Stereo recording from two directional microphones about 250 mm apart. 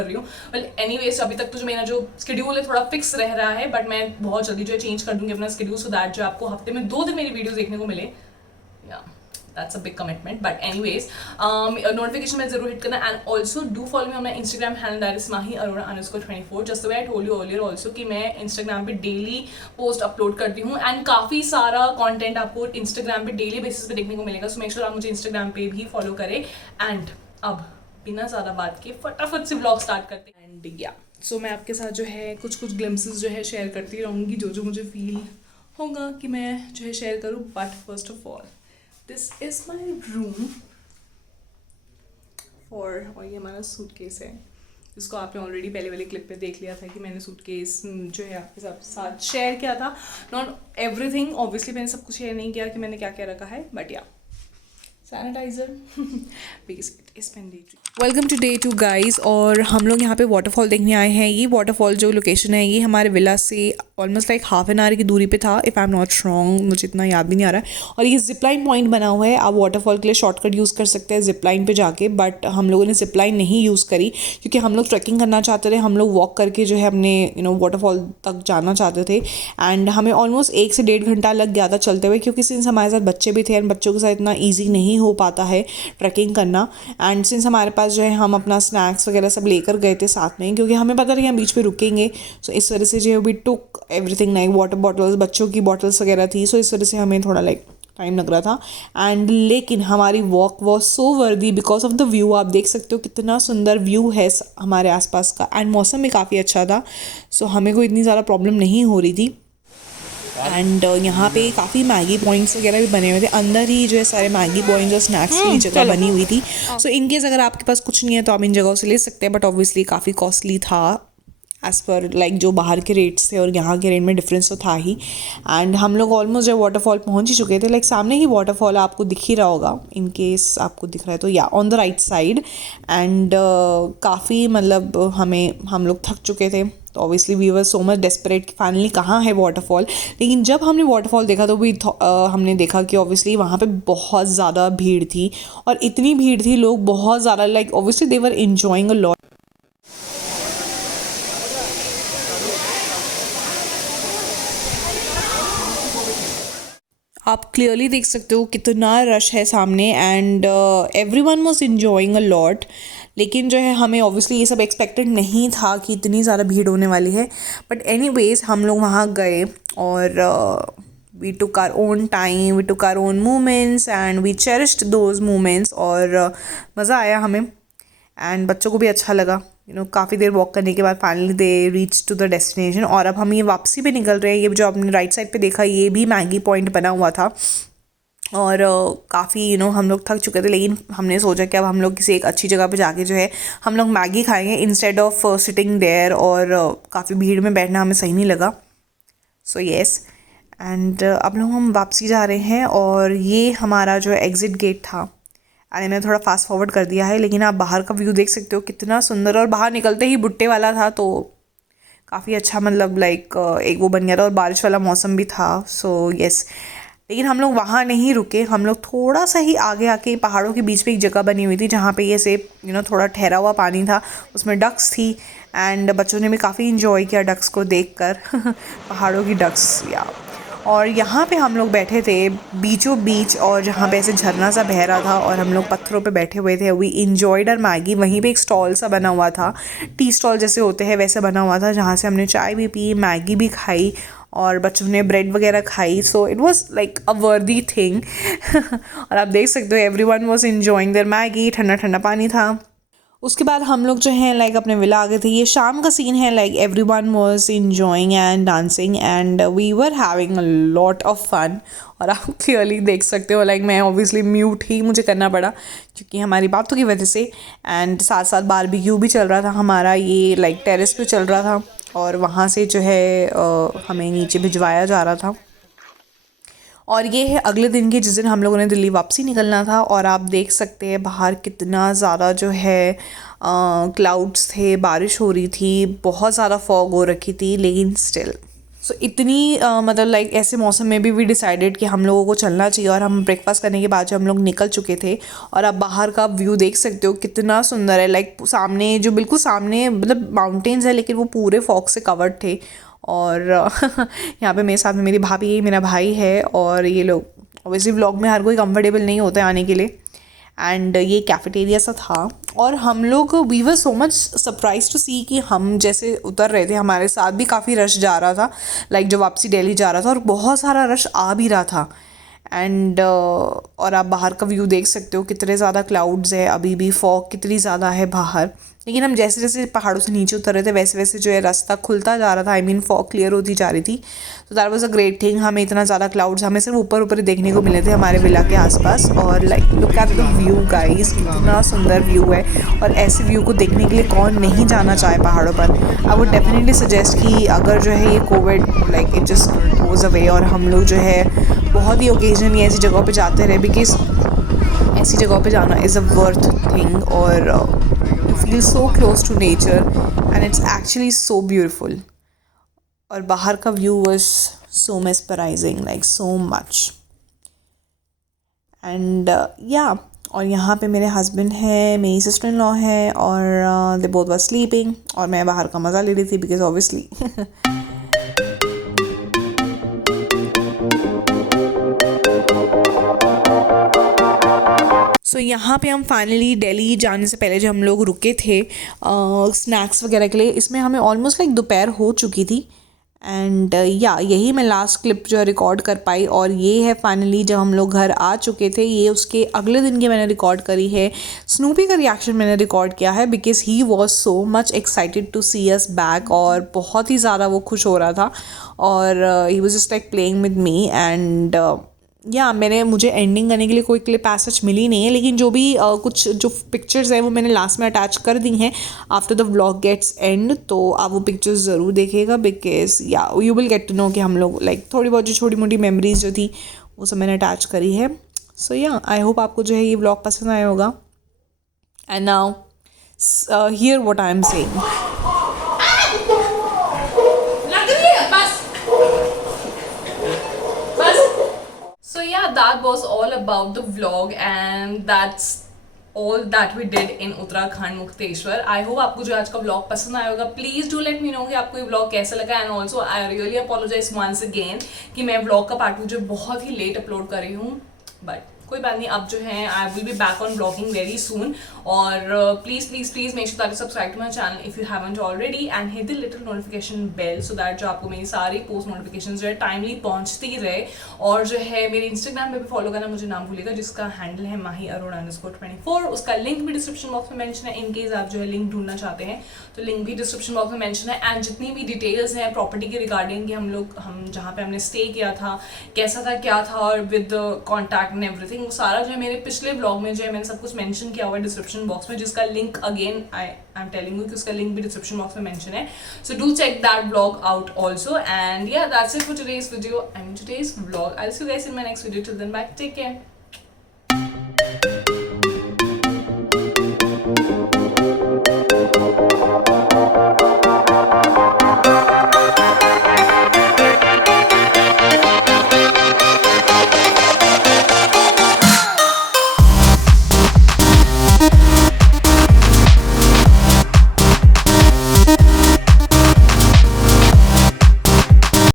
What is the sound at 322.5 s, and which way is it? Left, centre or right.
Speech, centre.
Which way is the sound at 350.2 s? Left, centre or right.
Centre.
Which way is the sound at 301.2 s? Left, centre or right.
Centre.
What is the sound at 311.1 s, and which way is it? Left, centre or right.
Speech, centre.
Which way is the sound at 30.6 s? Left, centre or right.
Centre.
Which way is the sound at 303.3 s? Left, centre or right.
Centre.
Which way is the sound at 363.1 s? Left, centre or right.
Centre.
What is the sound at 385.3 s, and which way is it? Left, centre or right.
A woman's voice, right.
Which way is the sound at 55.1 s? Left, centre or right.
Left.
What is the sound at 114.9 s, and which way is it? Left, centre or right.
A woman's voice, right.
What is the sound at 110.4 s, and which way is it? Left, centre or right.
Speech, right.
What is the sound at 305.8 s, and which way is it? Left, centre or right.
Speech, centre.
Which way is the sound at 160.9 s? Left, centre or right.
Right.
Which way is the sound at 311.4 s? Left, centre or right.
Centre.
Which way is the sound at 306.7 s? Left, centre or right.
Centre.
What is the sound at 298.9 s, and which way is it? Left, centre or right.
Speech, centre.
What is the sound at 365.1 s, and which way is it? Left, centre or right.
A woman's voice, right.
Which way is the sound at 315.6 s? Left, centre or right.
Centre.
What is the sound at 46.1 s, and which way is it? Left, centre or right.
A woman's voice, centre.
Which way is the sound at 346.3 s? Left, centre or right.
Centre.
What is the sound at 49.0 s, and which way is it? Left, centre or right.
A woman's voice, centre.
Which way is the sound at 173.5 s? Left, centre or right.
Centre.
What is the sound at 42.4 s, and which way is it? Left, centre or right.
Speech, centre.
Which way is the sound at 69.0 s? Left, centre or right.
Right.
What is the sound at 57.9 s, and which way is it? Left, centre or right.
Typing, centre.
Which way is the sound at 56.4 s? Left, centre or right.
Centre.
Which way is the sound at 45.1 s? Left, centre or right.
Centre.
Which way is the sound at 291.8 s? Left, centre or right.
Centre.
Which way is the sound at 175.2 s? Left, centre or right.
Centre.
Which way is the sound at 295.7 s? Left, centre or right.
Centre.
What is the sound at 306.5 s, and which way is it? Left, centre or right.
Speech, centre.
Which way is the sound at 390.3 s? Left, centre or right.
Right.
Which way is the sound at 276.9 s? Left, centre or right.
Centre.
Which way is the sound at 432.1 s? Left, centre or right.
Right.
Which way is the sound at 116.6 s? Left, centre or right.
Right.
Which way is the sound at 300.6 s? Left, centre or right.
Centre.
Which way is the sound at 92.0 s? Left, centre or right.
Right.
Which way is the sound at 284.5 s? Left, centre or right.
Centre.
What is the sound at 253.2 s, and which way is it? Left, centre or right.
Speech, right.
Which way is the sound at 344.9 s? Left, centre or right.
Centre.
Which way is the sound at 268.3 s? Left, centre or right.
Centre.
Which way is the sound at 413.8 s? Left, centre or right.
Right.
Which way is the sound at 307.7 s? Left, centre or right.
Centre.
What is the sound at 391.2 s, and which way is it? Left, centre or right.
Speech, centre.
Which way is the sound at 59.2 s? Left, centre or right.
Right.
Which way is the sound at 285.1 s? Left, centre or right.
Centre.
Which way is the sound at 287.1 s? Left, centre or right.
Centre.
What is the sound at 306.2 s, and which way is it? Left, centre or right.
A woman's voice, centre.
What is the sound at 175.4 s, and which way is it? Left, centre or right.
Speech, centre.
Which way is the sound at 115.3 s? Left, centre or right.
Centre.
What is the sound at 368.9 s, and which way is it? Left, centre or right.
Speech, right.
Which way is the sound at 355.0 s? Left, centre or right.
Centre.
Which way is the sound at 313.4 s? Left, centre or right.
Centre.